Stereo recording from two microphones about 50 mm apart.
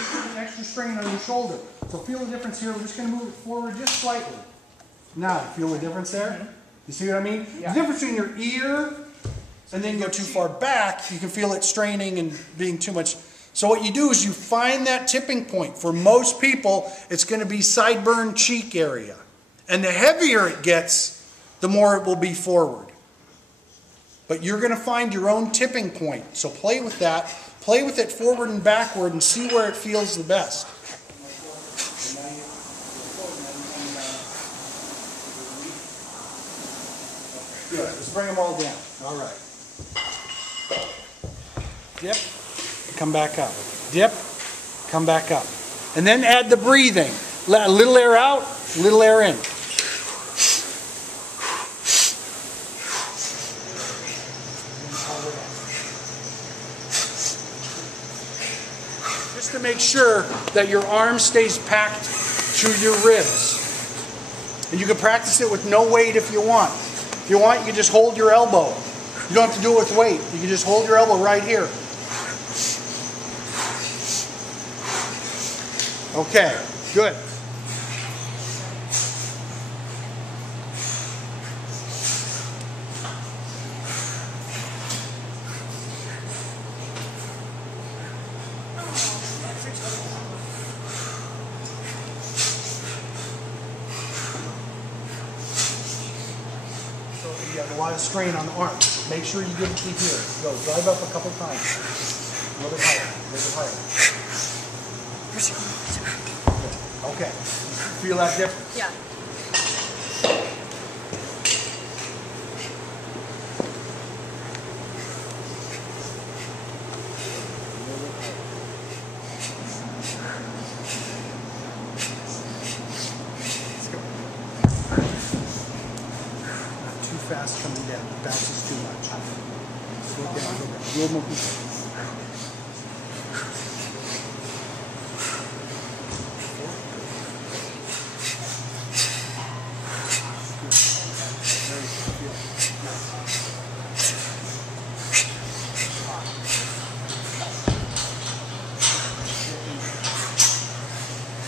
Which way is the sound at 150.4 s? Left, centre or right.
Centre.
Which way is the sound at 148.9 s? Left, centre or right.
Centre.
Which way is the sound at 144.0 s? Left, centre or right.
Centre.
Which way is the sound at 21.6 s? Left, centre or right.
Centre.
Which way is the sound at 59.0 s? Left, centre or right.
Centre.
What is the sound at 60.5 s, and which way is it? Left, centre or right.
Speech, centre.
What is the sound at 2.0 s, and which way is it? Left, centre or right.
Speech, centre.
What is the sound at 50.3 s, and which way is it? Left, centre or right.
Snort, centre.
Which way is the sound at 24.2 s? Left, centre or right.
Centre.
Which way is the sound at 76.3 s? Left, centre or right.
Centre.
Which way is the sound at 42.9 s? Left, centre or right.
Centre.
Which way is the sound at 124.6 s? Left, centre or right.
Centre.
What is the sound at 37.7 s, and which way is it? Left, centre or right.
Speech, left.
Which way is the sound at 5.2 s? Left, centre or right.
Centre.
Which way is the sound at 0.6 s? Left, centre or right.
Centre.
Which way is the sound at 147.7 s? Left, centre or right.
Centre.